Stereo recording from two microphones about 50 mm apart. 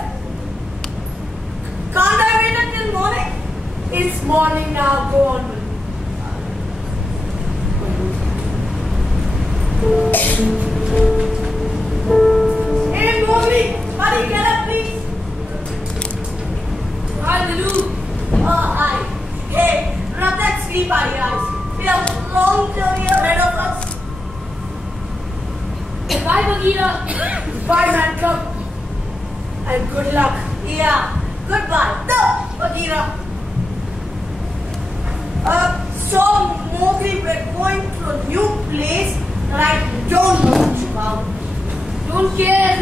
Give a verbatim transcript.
Can't I wait until morning? It's morning now. Go on with it. Hey, Mowgli, buddy, get up, please. Hi, Lulu. Oh, hi. Hey, rub that sleep out of your eyes. We have a long journey ahead of us. Bye, Bagheera. Bye, man. Come. And good luck. Yeah. Goodbye. No, Bagheera. Uh, so, Mowgli, we're going to a new place that I don't know much about. Don't care.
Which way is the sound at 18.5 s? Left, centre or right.
Right.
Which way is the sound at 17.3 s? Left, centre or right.
Right.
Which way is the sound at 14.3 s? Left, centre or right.
Right.